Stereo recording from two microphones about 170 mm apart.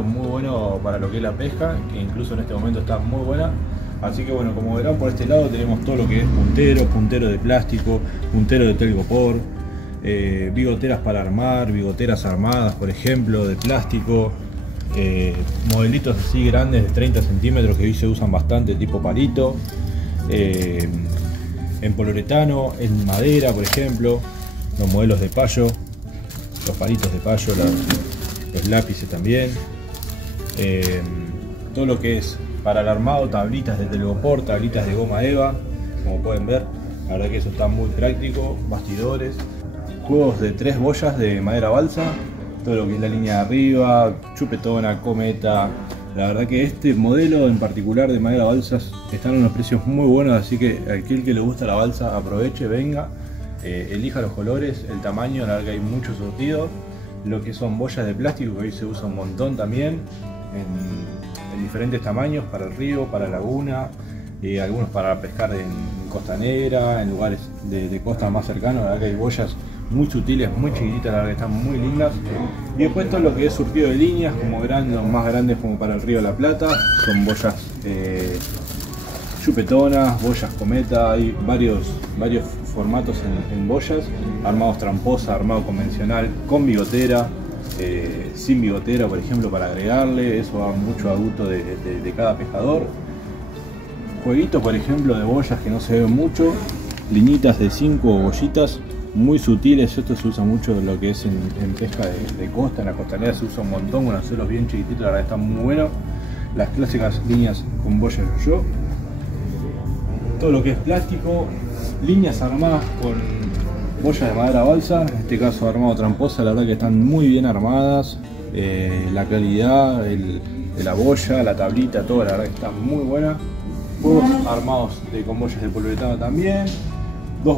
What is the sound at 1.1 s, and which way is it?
Speech, 5° left (ahead or behind).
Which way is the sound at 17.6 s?
40° left (ahead or behind).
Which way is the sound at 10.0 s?
85° left.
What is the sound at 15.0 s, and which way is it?
Speech, 60° left (ahead or behind).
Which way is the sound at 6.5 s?
60° left (ahead or behind).